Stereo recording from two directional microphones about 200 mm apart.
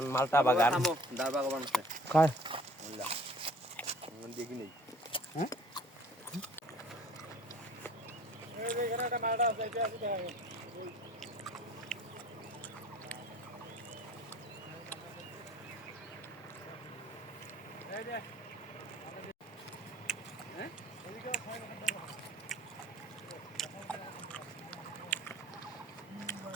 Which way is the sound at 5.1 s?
25° left (ahead or behind).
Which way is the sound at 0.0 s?
10° left (ahead or behind).